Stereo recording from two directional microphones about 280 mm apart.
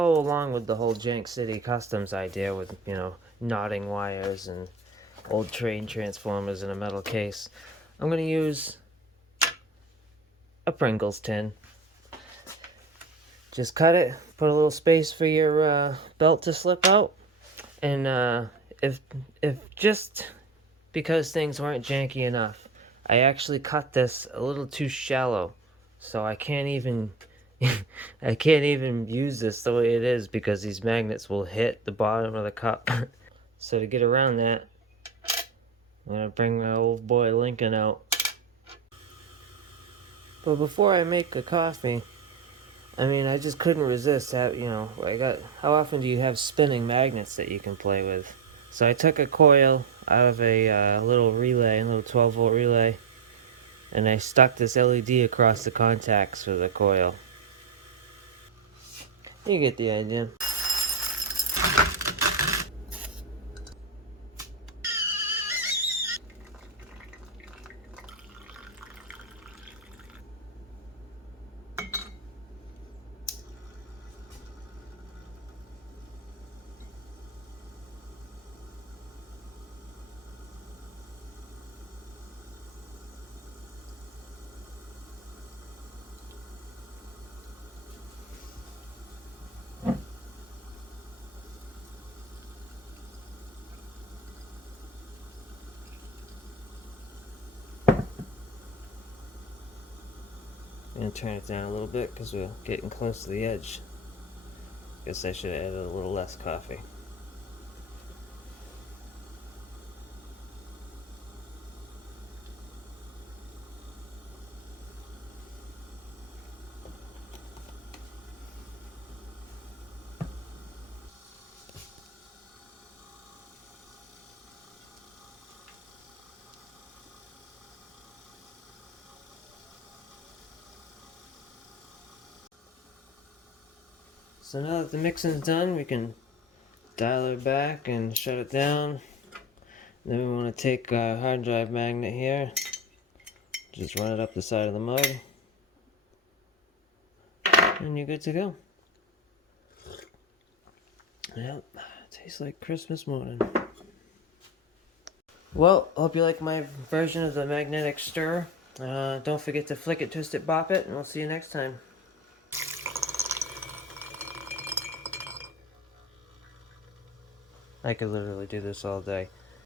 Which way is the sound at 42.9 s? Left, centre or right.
Centre.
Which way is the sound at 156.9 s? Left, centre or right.
Centre.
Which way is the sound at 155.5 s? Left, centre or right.
Centre.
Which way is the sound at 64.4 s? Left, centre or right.
Centre.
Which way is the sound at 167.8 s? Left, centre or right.
Centre.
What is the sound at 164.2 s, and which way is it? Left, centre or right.
Cowbell, centre.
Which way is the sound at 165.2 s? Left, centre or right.
Centre.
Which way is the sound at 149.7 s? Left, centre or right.
Left.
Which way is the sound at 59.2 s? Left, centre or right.
Centre.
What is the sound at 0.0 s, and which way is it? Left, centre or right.
Speech, centre.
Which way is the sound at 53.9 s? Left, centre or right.
Right.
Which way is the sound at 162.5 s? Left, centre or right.
Centre.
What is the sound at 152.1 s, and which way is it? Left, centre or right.
Speech, left.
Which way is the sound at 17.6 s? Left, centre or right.
Centre.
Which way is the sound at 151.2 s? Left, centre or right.
Left.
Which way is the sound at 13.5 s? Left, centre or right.
Centre.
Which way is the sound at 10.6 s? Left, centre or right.
Centre.